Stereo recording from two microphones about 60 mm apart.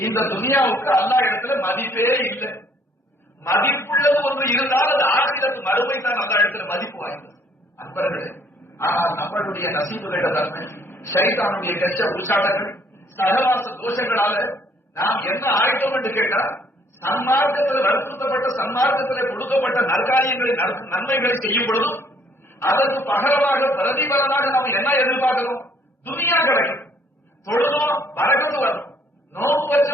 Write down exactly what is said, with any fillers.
இந்த துனியாவுக்கு அல்லாஹ் இடத்துல மதிப்பே இல்லை. மதிப்புள்ளது ஒன்று இருந்தால் அது ஆகிரத்து மறுமை தான் அல்லாஹ் இடத்துல மதிப்பு வாய்ந்தது. அன்பர்களே, ஆனால் நம்மளுடைய நசீபுகள தன்மை, ஷைத்தானுடைய கெட்ட உச்சாட்டங்கள், சகவாச தோஷங்களால நாம் என்ன ஆயிட்டோம் என்று கேட்டா, சன்மார்க்கத்தில் வற்புறுத்தப்பட்ட சன்மார்க்கத்தில் கொடுக்கப்பட்ட நற்காரியங்களை நன்மைகளை செய்யும் பொழுதும் அதற்கு பகரமாக பிரதிபலனாக நாம் என்ன எதிர்பார்க்கிறோம்? துனியா கிடைக்கும். தொழுதும் வரகத்து வரும், நோக்கு வச்ச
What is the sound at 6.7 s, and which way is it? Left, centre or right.
A man's voice, left.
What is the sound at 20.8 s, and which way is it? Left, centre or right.
A man's voice, left.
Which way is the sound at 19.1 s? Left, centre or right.
Left.